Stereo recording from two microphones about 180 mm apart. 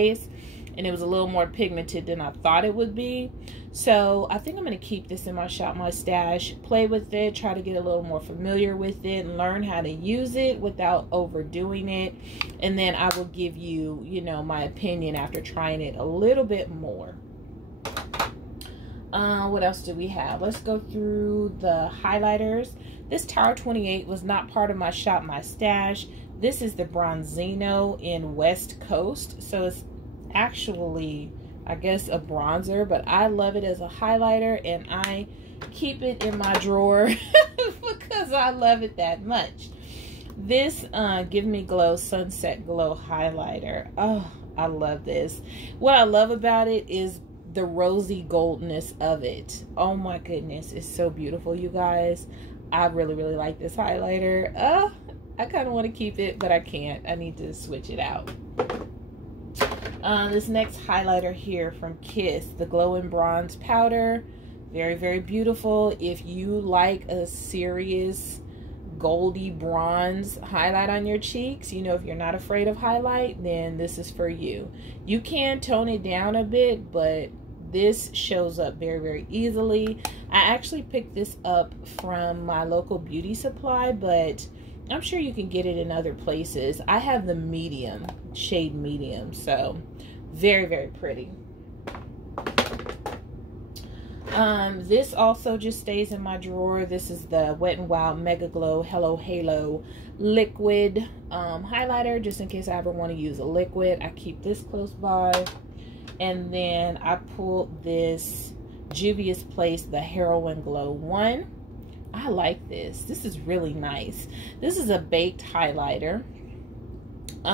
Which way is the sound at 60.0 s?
40° right (ahead or behind).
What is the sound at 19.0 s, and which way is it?
A woman's voice, 45° right (ahead or behind).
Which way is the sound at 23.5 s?
45° right (ahead or behind).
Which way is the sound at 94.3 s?
40° right (ahead or behind).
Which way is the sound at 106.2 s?
40° right (ahead or behind).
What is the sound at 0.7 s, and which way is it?
A woman's voice, 45° right (ahead or behind).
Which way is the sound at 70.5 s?
45° right (ahead or behind).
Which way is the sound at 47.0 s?
45° right (ahead or behind).